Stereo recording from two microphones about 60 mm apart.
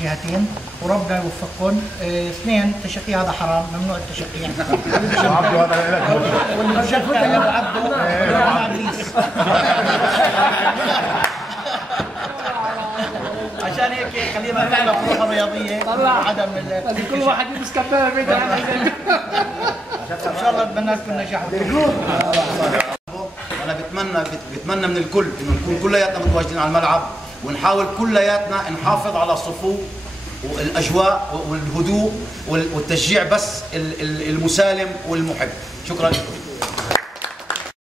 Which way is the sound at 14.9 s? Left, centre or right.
Centre.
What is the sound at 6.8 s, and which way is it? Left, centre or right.
Speech, centre.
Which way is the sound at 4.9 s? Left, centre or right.
Centre.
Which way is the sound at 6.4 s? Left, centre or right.
Centre.